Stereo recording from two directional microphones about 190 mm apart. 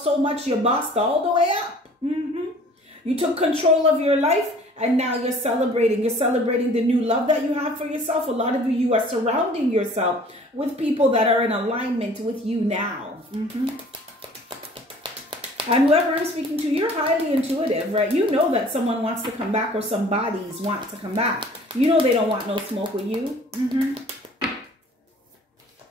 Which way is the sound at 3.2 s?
30° right (ahead or behind).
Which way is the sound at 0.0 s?
30° right (ahead or behind).